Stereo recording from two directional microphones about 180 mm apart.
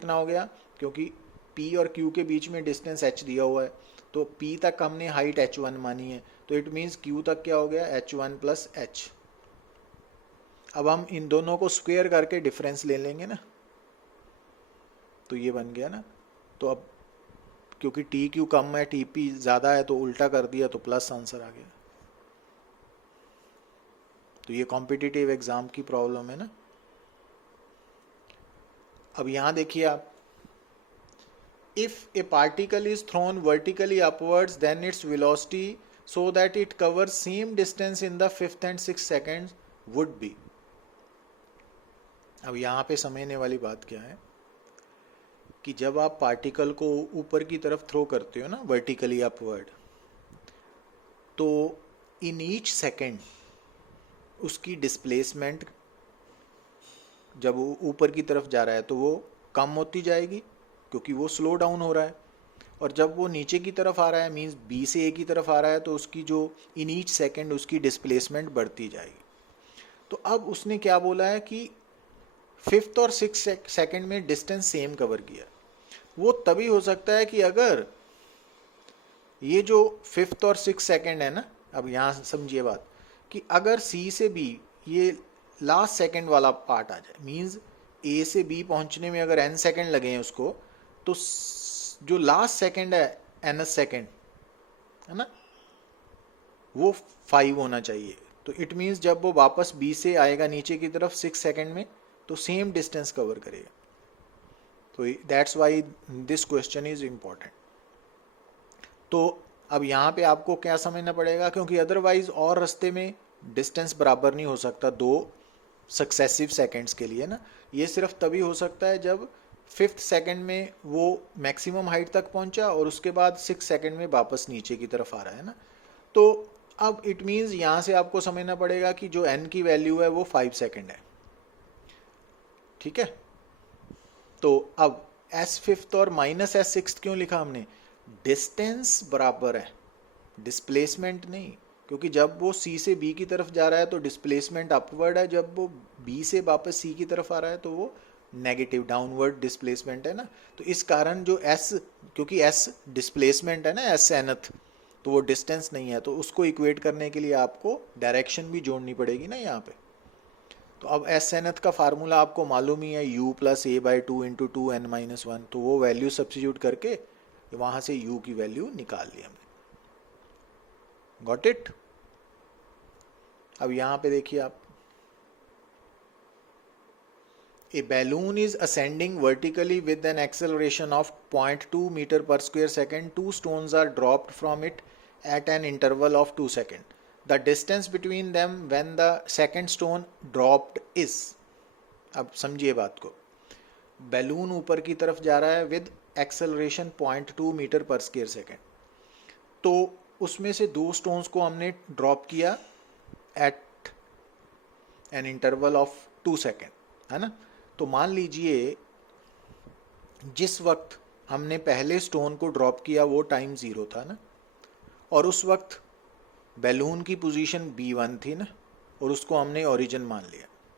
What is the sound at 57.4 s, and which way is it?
A man's voice, 60° right (ahead or behind).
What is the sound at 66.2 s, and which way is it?
Speech, 60° right (ahead or behind).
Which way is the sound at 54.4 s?
60° right (ahead or behind).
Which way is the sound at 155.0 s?
55° right (ahead or behind).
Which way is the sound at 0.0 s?
50° right (ahead or behind).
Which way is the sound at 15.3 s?
50° right (ahead or behind).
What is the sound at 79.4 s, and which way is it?
Speech, 60° right (ahead or behind).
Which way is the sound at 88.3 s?
60° right (ahead or behind).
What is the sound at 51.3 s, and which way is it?
A man's voice, 55° right (ahead or behind).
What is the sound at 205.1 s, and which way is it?
Speech, 55° right (ahead or behind).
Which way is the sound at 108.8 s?
60° right (ahead or behind).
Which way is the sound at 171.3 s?
60° right (ahead or behind).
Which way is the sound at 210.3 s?
60° right (ahead or behind).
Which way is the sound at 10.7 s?
55° right (ahead or behind).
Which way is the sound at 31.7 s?
50° right (ahead or behind).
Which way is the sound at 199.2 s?
55° right (ahead or behind).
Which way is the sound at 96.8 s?
55° right (ahead or behind).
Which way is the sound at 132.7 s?
55° right (ahead or behind).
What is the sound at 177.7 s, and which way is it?
A man's voice, 50° right (ahead or behind).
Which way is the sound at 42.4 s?
55° right (ahead or behind).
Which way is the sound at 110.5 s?
60° right (ahead or behind).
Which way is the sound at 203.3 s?
60° right (ahead or behind).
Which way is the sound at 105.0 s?
55° right (ahead or behind).